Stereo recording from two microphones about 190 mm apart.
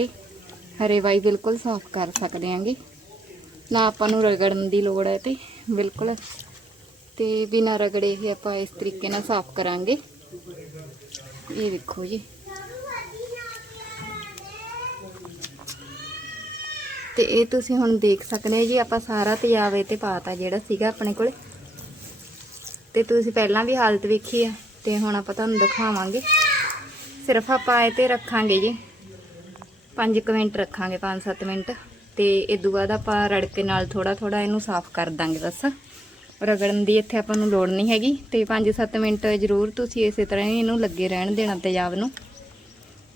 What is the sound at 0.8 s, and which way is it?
Speech, 30° right (ahead or behind).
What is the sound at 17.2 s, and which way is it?
Speech, 15° right (ahead or behind).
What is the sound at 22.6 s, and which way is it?
Speech, 15° right (ahead or behind).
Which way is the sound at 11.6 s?
25° right (ahead or behind).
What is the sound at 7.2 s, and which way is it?
Speech, 25° right (ahead or behind).